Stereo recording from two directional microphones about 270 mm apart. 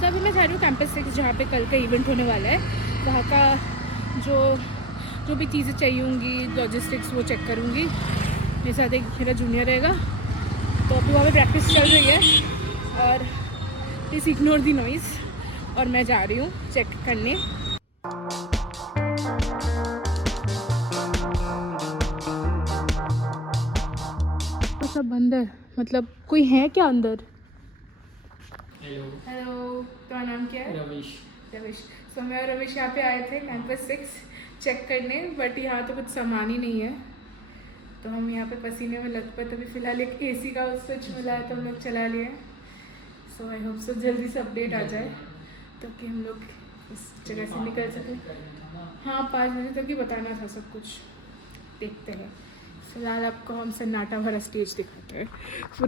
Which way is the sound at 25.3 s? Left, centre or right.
Centre.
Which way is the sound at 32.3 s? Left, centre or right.
Centre.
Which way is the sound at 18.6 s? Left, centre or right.
Centre.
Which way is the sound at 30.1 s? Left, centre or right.
Centre.